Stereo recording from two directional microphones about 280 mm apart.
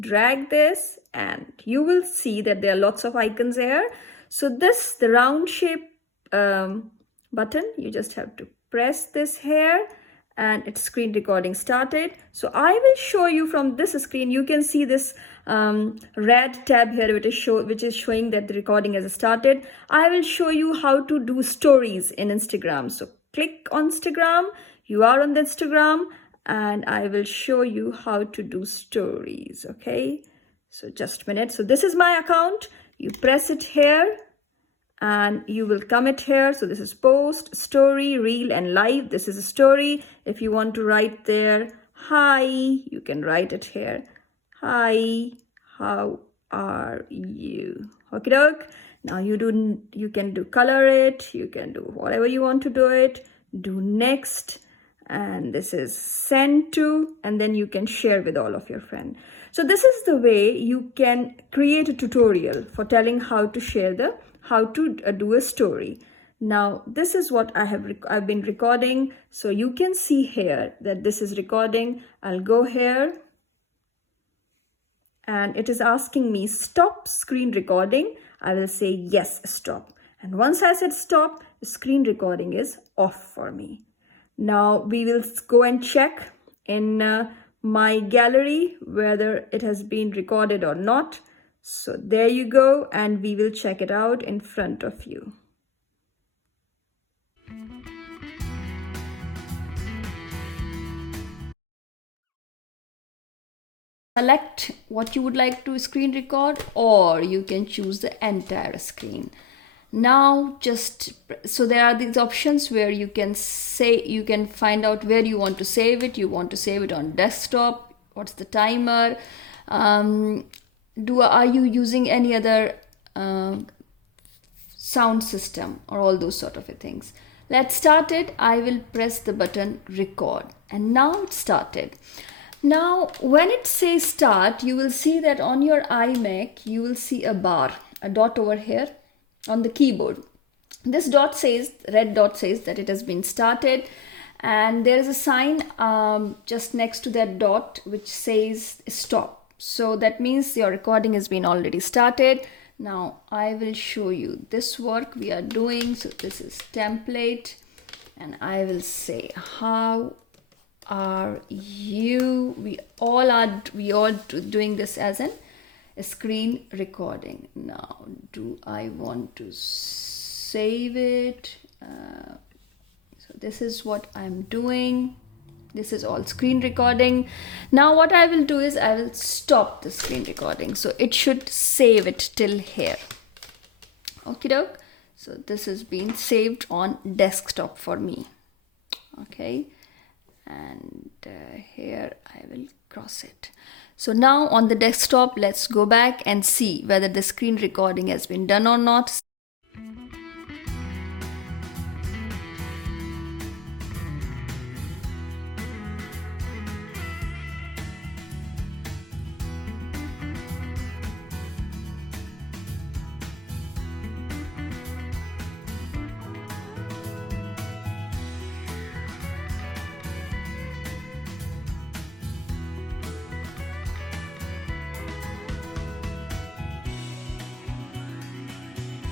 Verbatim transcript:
drag this and you will see that there are lots of icons here. So this, the round shape um, button, you just have to press this here and its screen recording started. So I will show you from this screen. You can see this um, red tab here which is, show, which is showing that the recording has started. I will show you how to do stories in Instagram. So click on Instagram, you are on the Instagram, and I will show you how to do stories. Okay, so just a minute. So this is my account. You press it here and you will come it here. So this is post, story, reel, and live. This is a story. If you want to write there, hi, you can write it here. Hi, how are you? Okay, doke. Now you do, you can do color it. You can do whatever you want to do it. Do next. And this is send to, and then you can share with all of your friends. So this is the way you can create a tutorial for telling how to share the, how to uh, do a story. Now, this is what I have, I've been recording. So you can see here that this is recording. I'll go here and it is asking me stop screen recording. I will say yes, stop. And once I said stop, the screen recording is off for me. Now we will go and check in uh, my gallery whether it has been recorded or not. So there you go, and we will check it out in front of you. Select what you would like to screen record, or you can choose the entire screen. Now just, so there are these options where you can say, you can find out where you want to save it. You want to save it on desktop, what's the timer, um, do are you using any other uh, sound system, or all those sort of things. Let's start it. I will press the button record, and now it started. Now when it says start, you will see that on your iMac you will see a bar, a dot over here on the keyboard. This dot says, red dot says that it has been started, and there is a sign um, just next to that dot which says stop. So that means your recording has been already started. Now I will show you this work we are doing. So this is template, and I will say how are you. We all are we all doing this as an a screen recording. Now do I want to save it? Uh, so this is what I'm doing. This is all screen recording. Now what I will do is I will stop the screen recording, so it should save it till here. Okay doke. So this has been saved on desktop for me. Okay, and uh, here I will cross it. So now on the desktop, let's go back and see whether the screen recording has been done or not.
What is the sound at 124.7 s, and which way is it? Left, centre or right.
Speech, left.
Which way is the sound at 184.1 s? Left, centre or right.
Left.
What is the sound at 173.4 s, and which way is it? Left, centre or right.
Speech, left.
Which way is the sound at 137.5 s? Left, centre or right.
Left.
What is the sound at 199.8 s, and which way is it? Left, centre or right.
Music, centre.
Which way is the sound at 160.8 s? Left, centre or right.
Left.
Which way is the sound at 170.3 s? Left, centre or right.
Left.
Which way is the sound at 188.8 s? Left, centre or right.
Left.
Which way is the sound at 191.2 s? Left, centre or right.
Left.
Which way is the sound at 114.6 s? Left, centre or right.
Left.